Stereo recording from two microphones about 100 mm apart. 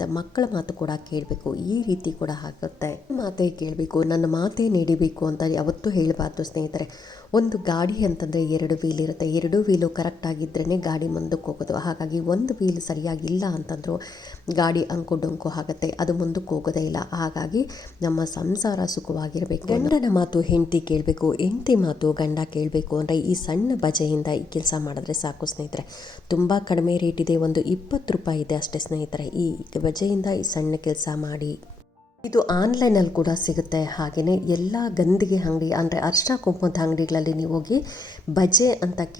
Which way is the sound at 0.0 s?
45° left (ahead or behind).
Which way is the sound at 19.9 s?
45° left (ahead or behind).